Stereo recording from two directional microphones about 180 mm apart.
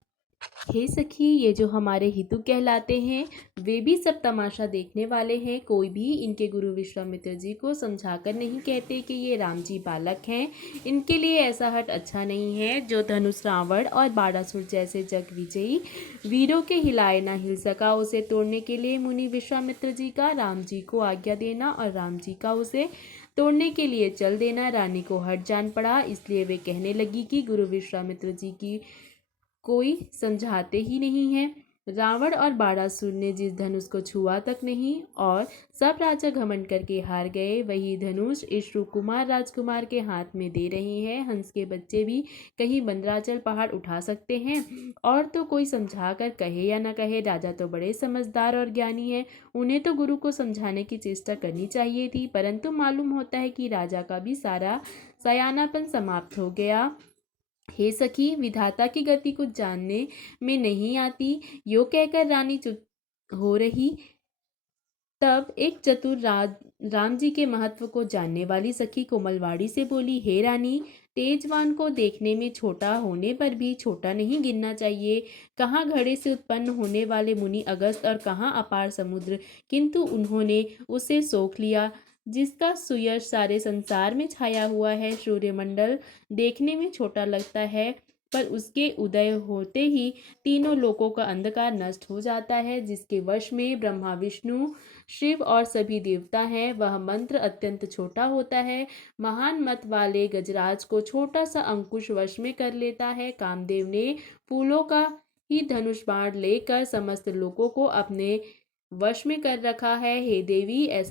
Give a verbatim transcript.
हे सखी, ये जो हमारे हितु कहलाते हैं वे भी सब तमाशा देखने वाले हैं। कोई भी इनके गुरु विश्वामित्र जी को समझाकर नहीं कहते कि ये राम जी बालक हैं। इनके लिए ऐसा हट अच्छा नहीं है जो धनुष रावण और बाणासुर जैसे जग विजयी वीरों के हिलाए ना हिल सका। उसे तोड़ने के लिए मुनि विश्वामित्र जी का राम जी को आज्ञा देना और राम जी का उसे तोड़ने के लिए चल देना रानी को हट जान पड़ा। इसलिए वे कहने लगी कि गुरु विश्वामित्र जी की कोई समझाते ही नहीं है। रावण और बाणासुर ने जिस धनुष को छुआ तक नहीं और सब राजा घमंड करके हार गए, वही धनुष इस कुमार राजकुमार के हाथ में दे रहे हैं। हंस के बच्चे भी कहीं मंदराचल पहाड़ उठा सकते हैं। और तो कोई समझा कर कहे या न कहे, राजा तो बड़े समझदार और ज्ञानी है, उन्हें तो गुरु को समझाने की चेष्टा करनी चाहिए थी। परंतु मालूम होता है कि राजा का भी सारा सयानापन समाप्त हो गया। हे सखी, विधाता की गति कुछ जानने में नहीं आती। यो कहकर रानी चुप हो रही। तब एक चतुर राज राम जी के महत्व को जानने वाली सखी कोमलवाड़ी से बोली, हे रानी, तेजवान को देखने में छोटा होने पर भी छोटा नहीं गिनना चाहिए। कहाँ घड़े से उत्पन्न होने वाले मुनि अगस्त और कहाँ अपार समुद्र, किंतु उन्होंने उसे सोख लिया जिसका सुयश सारे संसार में छाया हुआ है। सूर्यमंडल देखने में छोटा लगता है, पर उसके उदय होते ही तीनों लोकों का अंधकार नष्ट हो जाता है। जिसके वश में ब्रह्मा, विष्णु, शिव और सभी देवता हैं, वह मंत्र अत्यंत छोटा होता है। महान मत वाले गजराज को छोटा सा अंकुश वश में कर लेता है। कामदेव ने फूलों का ही धनुष बाण लेकर समस्त लोकों को अपने वश में कर रखा है। हे देवी, ऐसा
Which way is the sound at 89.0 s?
50° left (ahead or behind).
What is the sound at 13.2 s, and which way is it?
A woman's voice, 40° left (ahead or behind).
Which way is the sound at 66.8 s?
50° left (ahead or behind).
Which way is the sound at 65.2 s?
50° left (ahead or behind).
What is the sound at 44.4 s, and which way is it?
Speech, 50° left (ahead or behind).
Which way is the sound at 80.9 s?
55° left (ahead or behind).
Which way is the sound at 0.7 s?
50° left (ahead or behind).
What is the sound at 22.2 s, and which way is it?
A woman's voice, 50° left (ahead or behind).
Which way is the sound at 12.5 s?
10° left (ahead or behind).